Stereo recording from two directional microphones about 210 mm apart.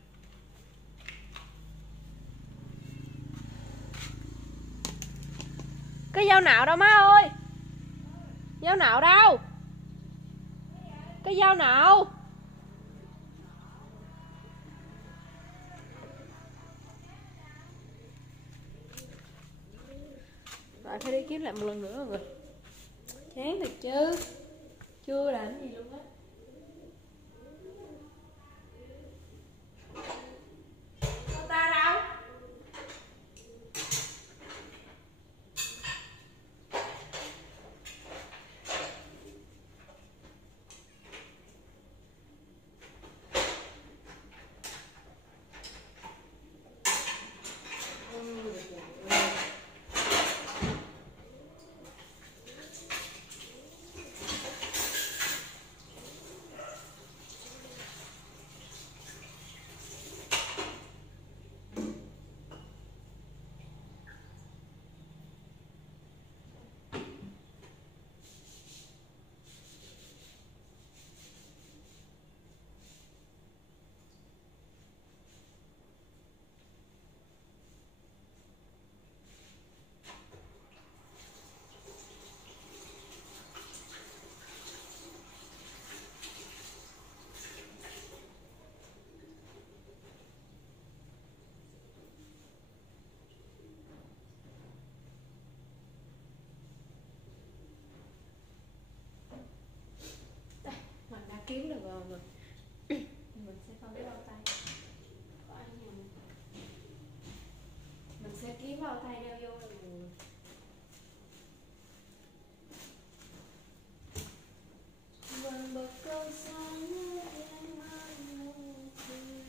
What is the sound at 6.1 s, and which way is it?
Speech, centre (ahead or behind).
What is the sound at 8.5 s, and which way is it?
A woman's voice, 20° right (ahead or behind).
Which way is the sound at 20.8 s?
10° right (ahead or behind).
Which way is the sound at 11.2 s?
25° right (ahead or behind).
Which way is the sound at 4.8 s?
15° left (ahead or behind).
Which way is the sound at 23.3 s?
10° left (ahead or behind).